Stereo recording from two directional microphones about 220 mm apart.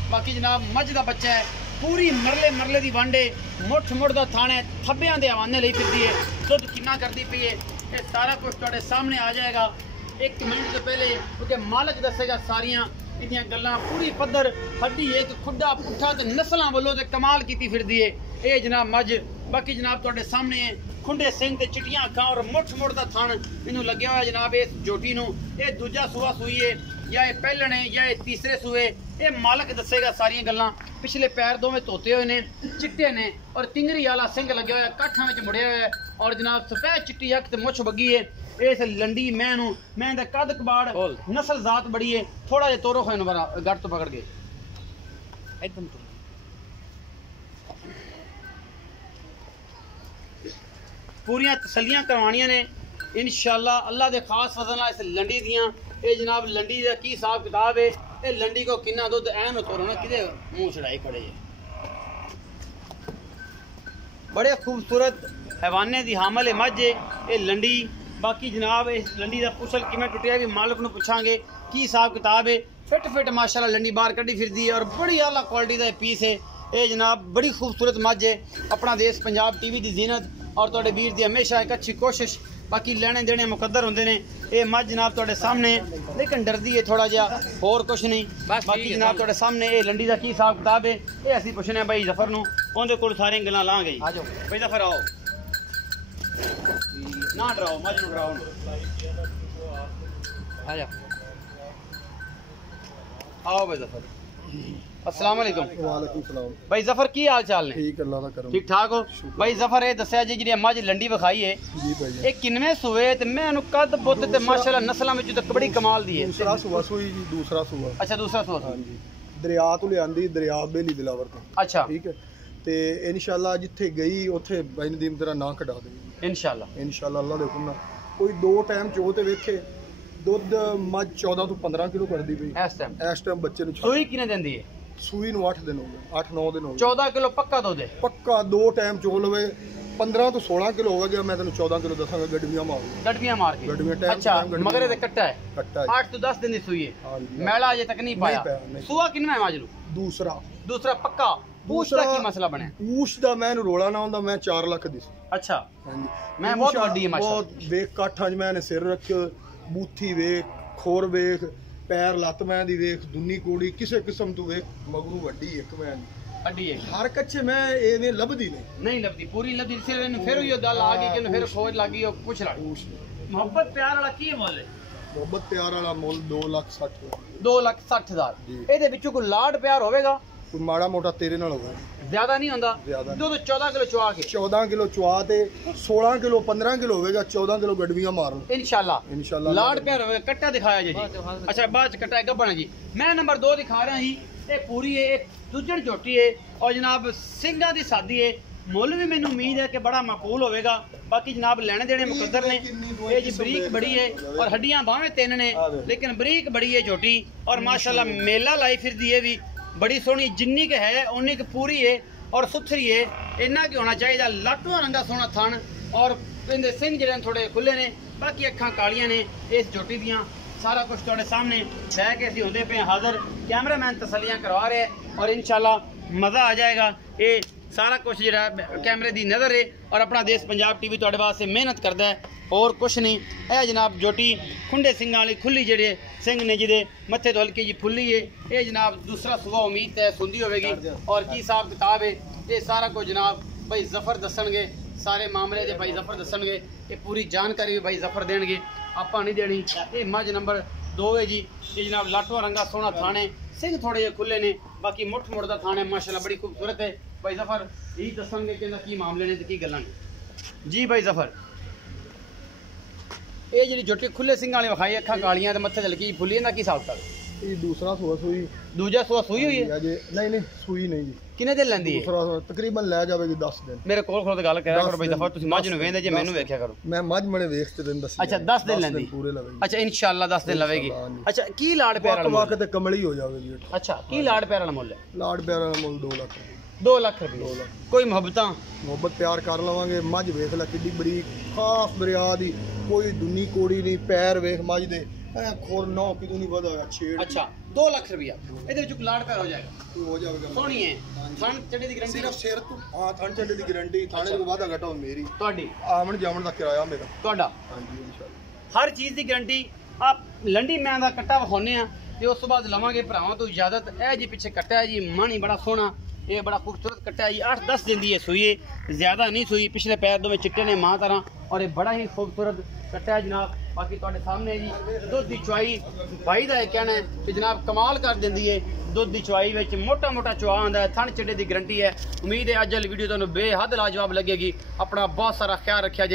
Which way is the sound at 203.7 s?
40° left (ahead or behind).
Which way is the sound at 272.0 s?
15° left (ahead or behind).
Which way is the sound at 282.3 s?
10° left (ahead or behind).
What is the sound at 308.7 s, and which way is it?
A man's voice, 10° right (ahead or behind).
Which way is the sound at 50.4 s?
45° left (ahead or behind).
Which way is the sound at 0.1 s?
35° left (ahead or behind).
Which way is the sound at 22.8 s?
30° left (ahead or behind).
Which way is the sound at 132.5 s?
10° left (ahead or behind).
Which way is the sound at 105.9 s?
15° right (ahead or behind).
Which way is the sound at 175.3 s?
35° left (ahead or behind).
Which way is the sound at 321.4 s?
15° left (ahead or behind).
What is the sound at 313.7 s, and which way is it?
Speech, 50° left (ahead or behind).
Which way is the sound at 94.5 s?
50° left (ahead or behind).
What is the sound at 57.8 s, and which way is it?
A man's voice, 15° right (ahead or behind).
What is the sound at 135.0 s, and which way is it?
Speech, 10° right (ahead or behind).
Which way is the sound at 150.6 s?
Centre (ahead or behind).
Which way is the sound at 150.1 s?
15° right (ahead or behind).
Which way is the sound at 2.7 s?
40° left (ahead or behind).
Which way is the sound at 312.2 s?
45° left (ahead or behind).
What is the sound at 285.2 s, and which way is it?
A man's voice, 10° left (ahead or behind).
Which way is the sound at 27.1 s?
45° left (ahead or behind).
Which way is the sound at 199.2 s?
10° left (ahead or behind).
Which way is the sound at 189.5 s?
20° left (ahead or behind).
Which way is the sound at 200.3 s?
40° left (ahead or behind).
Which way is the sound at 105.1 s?
5° left (ahead or behind).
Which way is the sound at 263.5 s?
20° right (ahead or behind).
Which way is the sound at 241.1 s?
10° right (ahead or behind).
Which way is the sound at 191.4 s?
45° left (ahead or behind).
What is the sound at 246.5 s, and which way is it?
A man's voice, 20° right (ahead or behind).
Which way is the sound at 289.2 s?
10° left (ahead or behind).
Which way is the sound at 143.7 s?
10° right (ahead or behind).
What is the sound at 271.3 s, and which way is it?
A man's voice, 15° right (ahead or behind).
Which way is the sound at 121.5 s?
10° left (ahead or behind).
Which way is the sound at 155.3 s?
5° left (ahead or behind).